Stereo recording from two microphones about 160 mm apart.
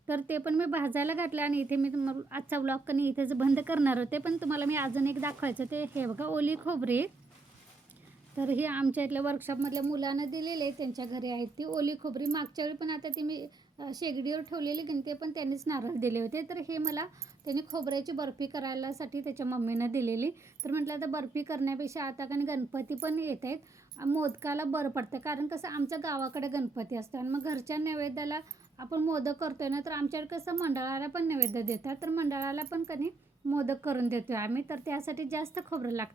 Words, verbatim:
तर ते पण मी भाजायला घातलं आणि इथे मी तुम्हाला आजचा व्लॉग कनी इथेच बंद करणार होते, पण तुम्हाला मी अजून एक दाखवायचं ते हे बघा ओली खोबरे. तर ही आमच्या इथल्या वर्कशॉपमधल्या मुलांना दिलेले त्यांच्या घरी आहेत ती ओली खोबरी. मागच्या वेळी पण आता ती मी शेगडीवर ठेवलेली की ते पण त्यांनीच नारळ दिले होते. तर हे मला त्यांनी खोबऱ्याची बर्फी करायलासाठी त्याच्या मम्मीनं दिलेली. तर म्हटलं आता बर्फी करण्यापेक्षा आता कारण गणपती पण येत आहेत मोदकाला बरं पडतं, कारण कसं आमच्या गावाकडे गणपती असतो आणि मग घरच्या नैवेद्याला आपण मोदक करतोय ना, तर आमच्याकडे कसं मंडळाला पण नैवेद्य देतात, तर मंडळाला पण कधी मोदक करून देतोय आम्ही. तर त्यासाठी जास्त खोबरं लागतं.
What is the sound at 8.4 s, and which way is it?
A woman's voice, 10° right (ahead or behind).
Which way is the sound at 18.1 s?
25° right (ahead or behind).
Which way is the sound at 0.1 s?
10° right (ahead or behind).